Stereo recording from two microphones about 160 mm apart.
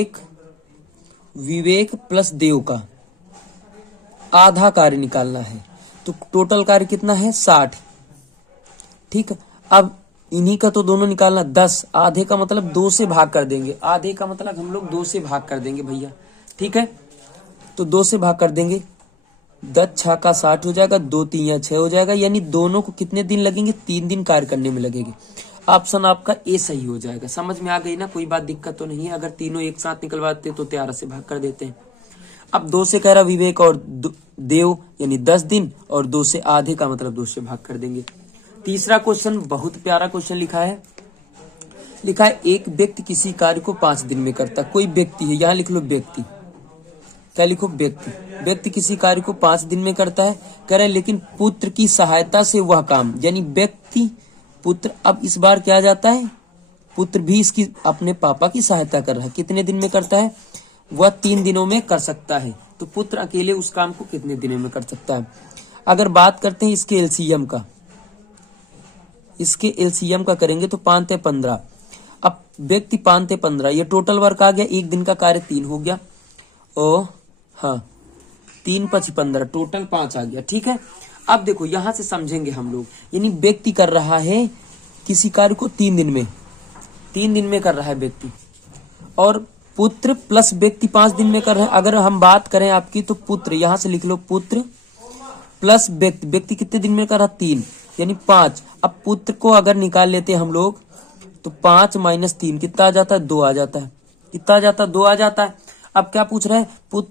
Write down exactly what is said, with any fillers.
एक विवेक प्लस देव का आधा कार्य निकालना है, तो टोटल कार्य कितना है साठ। ठीक, अब इन्हीं का तो दोनों निकालना, दस आधे का मतलब दो से भाग कर देंगे, आधे का मतलब हम लोग दो से भाग कर देंगे भैया। ठीक है, तो दो से भाग कर देंगे, दस छह का साठ हो जाएगा, दो तीन या छह हो जाएगा, यानी दोनों को कितने दिन लगेंगे, तीन दिन कार्य करने में लगेंगे। ऑप्शन आपका ए सही हो जाएगा। समझ में आ गई ना, कोई बात दिक्कत तो नहीं है। अगर तीनों एक साथ निकलवाते तो तेरह से भाग कर देते हैं। अब दो से कह रहा विवेक और देव यानी दस दिन, और दो से आधे का मतलब दो से भाग कर देंगे। तीसरा क्वेश्चन बहुत प्यारा क्वेश्चन लिखा है, लिखा है एक व्यक्ति किसी कार्य को पांच दिन में करता। कोई व्यक्ति है, यहाँ लिख लो व्यक्ति, क्या लिखो व्यक्ति। व्यक्ति किसी कार्य को पांच दिन में करता है, कह रहा है लेकिन पुत्र की सहायता से वह काम, यानी व्यक्ति पुत्र, अब इस बार क्या जाता है, पुत्र भी इसकी अपने पापा की सहायता कर रहा है। कितने दिन में करता है, वह तीन दिनों में कर सकता है। तो पुत्र अकेले उस काम को कितने दिनों में कर सकता है। अगर बात करते हैं इसके एलसीएम का, इसके एलसीएम का करेंगे तो पांच ते पंद्रह। अब व्यक्ति पांच ते पंद्रह, ये टोटल वर्क आ गया, एक दिन का कार्य तीन हो गया, ओ हाँ तीन पच पंद्रह, टोटल पांच आ गया। ठीक है, अब देखो यहां से समझेंगे हम लोग, यानी व्यक्ति कर रहा है किसी कार्य को तीन दिन में, तीन दिन में कर रहा है व्यक्ति, और पुत्र प्लस व्यक्ति पांच दिन में कर रहे हैं। अगर हम बात करें आपकी तो पुत्र, यहां से लिख लो पुत्र प्लस व्यक्ति, व्यक्ति कितने दिन में कर रहा, तीन, यानी पांच। अब पुत्र को अगर निकाल लेते हैं हम लोग तो पांच माइनस तीन कितना आ जाता है, दो आ जाता है। कितना आ जाता है, दो आ जाता है। अब क्या पूछ रहा है, पुत्र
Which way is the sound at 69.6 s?
20° right (ahead or behind).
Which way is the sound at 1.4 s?
30° right (ahead or behind).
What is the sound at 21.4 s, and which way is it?
Speech, 25° right (ahead or behind).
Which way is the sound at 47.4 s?
25° right (ahead or behind).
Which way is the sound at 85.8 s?
25° right (ahead or behind).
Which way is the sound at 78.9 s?
15° right (ahead or behind).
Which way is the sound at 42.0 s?
20° right (ahead or behind).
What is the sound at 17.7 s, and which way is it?
Speech, 25° right (ahead or behind).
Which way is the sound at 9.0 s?
20° right (ahead or behind).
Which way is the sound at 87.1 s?
10° right (ahead or behind).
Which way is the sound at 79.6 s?
35° right (ahead or behind).